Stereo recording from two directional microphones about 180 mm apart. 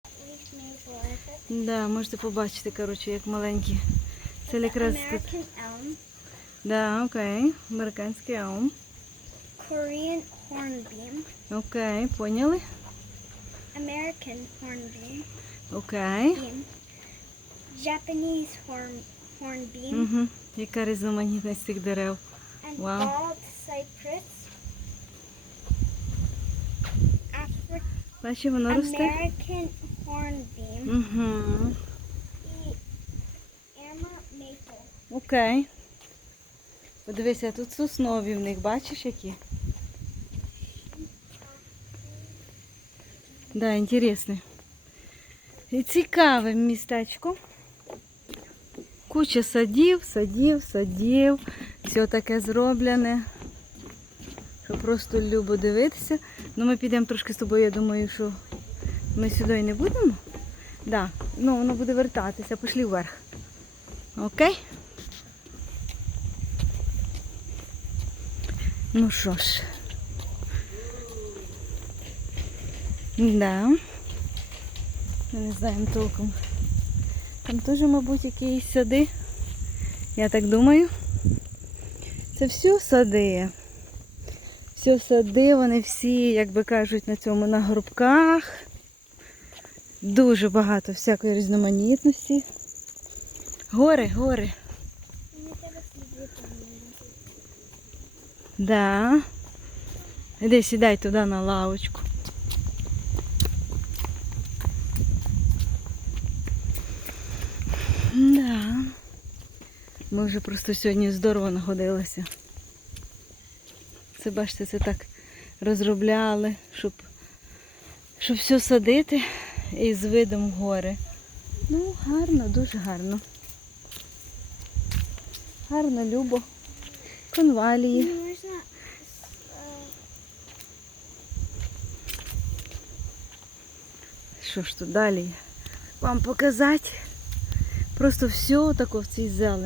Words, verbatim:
Да, можете побачити, коротше, як маленькі. Це якраз тут. Да, окей. Американський елм. Korean hornbeam. Окей, поняли? American hornbeam. Окей. Japanese horn, hornbeam. Угу. Яка різноманітність цих дерев. And wow. Bald cypress. Afri- Бачи, воно росте. American hornbeam. Угу. І Emma maple. Окей. Подивися, тут соснові в них, бачиш які? Да, інтересне. І цікаве містечко. Куча садів, садів, садів. Все таке зроблене. Що просто любо дивитися. Ну ми підемо трошки з тобою, я думаю, що ми сюди не будемо. Да, ну воно буде вертатися, пішли вверх. Окей? Ну що ж. Да. Ми не знаємо толком. Там теж, мабуть, якісь сади. Я так думаю. Це все сади. Все сади, вони всі, як би кажуть, на цьому, на горбках. Дуже багато всякої різноманітності. Гори, гори. Да. Іди, сідай туди на лавочку. Да. Ми вже просто сьогодні здорово находилися. Це, бачите, це так розробляли, щоб, щоб все садити і з видом в гори. Ну, гарно, дуже гарно. Гарно, любо. Конвалії. Можна що ж тут далі вам показати? Просто все таке в цій зелені.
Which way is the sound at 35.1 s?
10° left (ahead or behind).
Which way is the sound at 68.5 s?
Centre (ahead or behind).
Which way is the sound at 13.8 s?
50° right (ahead or behind).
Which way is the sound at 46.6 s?
5° left (ahead or behind).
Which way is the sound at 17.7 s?
45° right (ahead or behind).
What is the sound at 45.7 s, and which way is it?
Speech, centre (ahead or behind).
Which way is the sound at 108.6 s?
15° left (ahead or behind).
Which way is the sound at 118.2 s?
5° right (ahead or behind).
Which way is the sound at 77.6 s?
15° right (ahead or behind).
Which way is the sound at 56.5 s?
Centre (ahead or behind).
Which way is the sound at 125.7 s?
20° left (ahead or behind).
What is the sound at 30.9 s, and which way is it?
Speech, centre (ahead or behind).